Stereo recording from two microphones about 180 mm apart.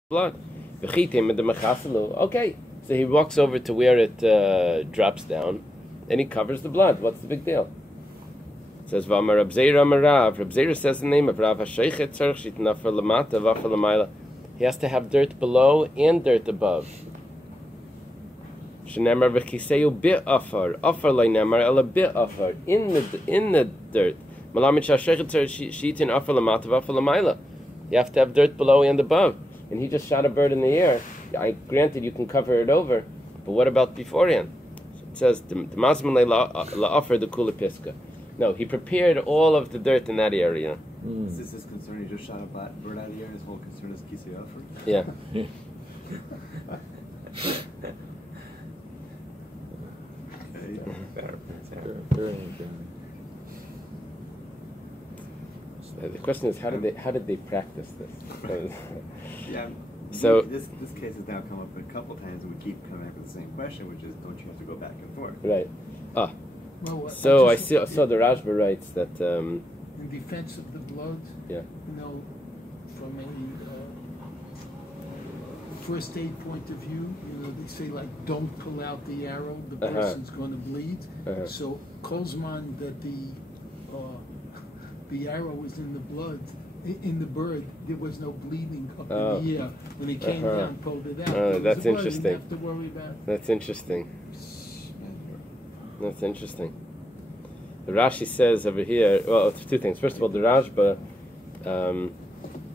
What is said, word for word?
blood. Okay, so he walks over to where it uh, drops down, and he covers the blood. What's the big deal? It says, V'amar Rab Zeira Amar Rav. Rab Zeira says the name of Rav HaSheichet tzarich shitnafer lamata v'afar lamayla. He has to have dirt below and dirt above. Shenemar v'chiseu bi'afar. Afar leinemar ela bi'afar. In the in the dirt. Malamid shasheichet tzarich shitin afar lamata v'afar lamayla. You have to have dirt below and above. And he just shot a bird in the air. I granted you can cover it over, but what about beforehand? So it says the mazman la'afar the kula piska. No, he prepared all of the dirt in that area. Mm. Is this his concern? He just shot a bird out of the air. His whole concern is kisei afar. Yeah. So the question is, how did they how did they practice this? Yeah. So this this case has now come up a couple times, and we keep coming back with the same question, which is, don't you have to go back and forth? Right. Ah. Well, what, so I see. So the Rashba writes that um, in defense of the blood. Yeah. You know, from a uh, first aid point of view, you know, they say like, don't pull out the arrow; the uh-huh. person's going to bleed. Uh-huh. So Kozman that the uh, the arrow was in the blood. In the bird, there was no bleeding up oh. in the ear. When he came uh-huh. down, pulled it out. Oh, that's interesting. Didn't have to worry about. That's interesting. That's interesting. The Rashi says over here, well, two things. First of all, the Rashba, um,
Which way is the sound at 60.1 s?
10° left (ahead or behind).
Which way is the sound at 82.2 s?
55° left (ahead or behind).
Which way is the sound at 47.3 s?
30° right (ahead or behind).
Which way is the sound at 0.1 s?
10° left (ahead or behind).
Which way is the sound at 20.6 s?
5° left (ahead or behind).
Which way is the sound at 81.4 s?
60° left (ahead or behind).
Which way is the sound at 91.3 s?
5° left (ahead or behind).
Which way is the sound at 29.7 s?
15° left (ahead or behind).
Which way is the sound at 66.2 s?
10° left (ahead or behind).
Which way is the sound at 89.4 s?
60° left (ahead or behind).